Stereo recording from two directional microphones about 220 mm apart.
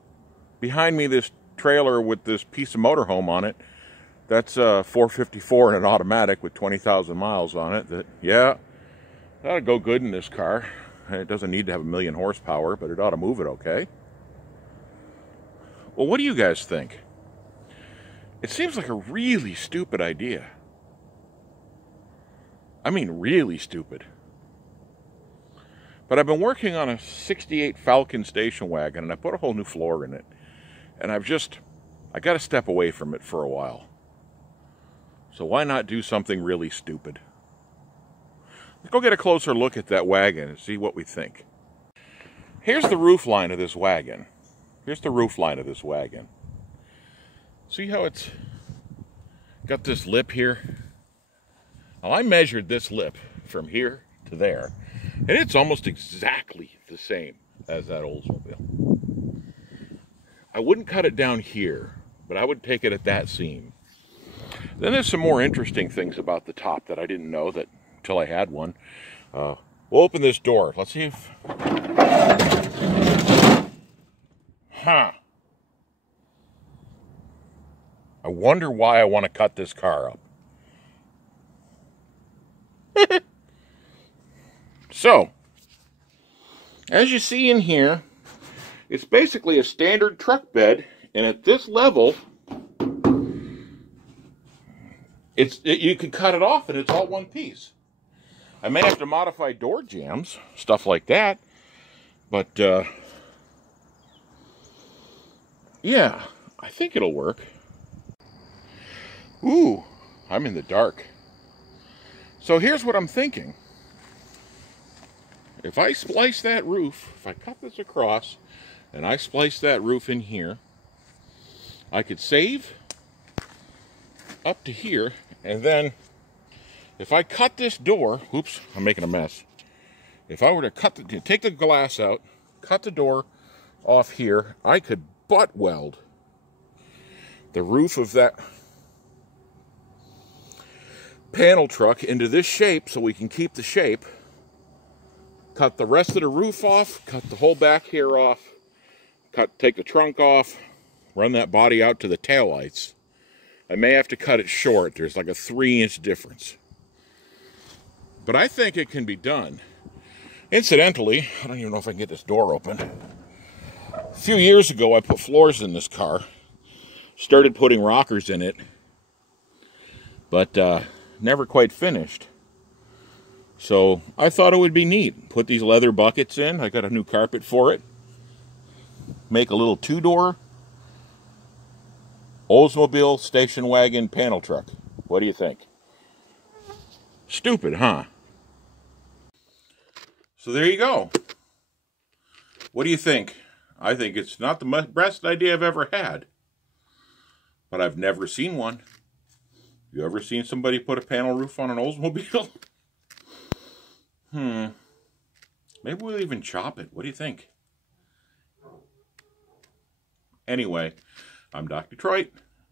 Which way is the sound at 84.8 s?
Centre (ahead or behind).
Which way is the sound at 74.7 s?
40° left (ahead or behind).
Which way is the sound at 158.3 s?
50° left (ahead or behind).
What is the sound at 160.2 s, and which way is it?
Speech, 40° left (ahead or behind).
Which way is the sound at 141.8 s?
45° left (ahead or behind).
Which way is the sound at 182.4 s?
25° left (ahead or behind).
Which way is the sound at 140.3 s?
45° left (ahead or behind).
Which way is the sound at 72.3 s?
25° right (ahead or behind).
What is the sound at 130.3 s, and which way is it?
Speech, 50° left (ahead or behind).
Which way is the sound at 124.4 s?
30° left (ahead or behind).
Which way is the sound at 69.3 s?
15° left (ahead or behind).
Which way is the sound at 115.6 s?
35° left (ahead or behind).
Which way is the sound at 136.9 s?
50° left (ahead or behind).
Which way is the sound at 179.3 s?
25° left (ahead or behind).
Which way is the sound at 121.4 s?
30° left (ahead or behind).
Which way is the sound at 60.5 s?
40° left (ahead or behind).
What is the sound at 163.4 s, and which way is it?
Dog, 35° left (ahead or behind).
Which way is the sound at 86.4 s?
20° right (ahead or behind).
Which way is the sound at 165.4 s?
35° left (ahead or behind).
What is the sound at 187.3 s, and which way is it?
Speech, centre (ahead or behind).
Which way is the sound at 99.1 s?
20° right (ahead or behind).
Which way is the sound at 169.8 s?
30° left (ahead or behind).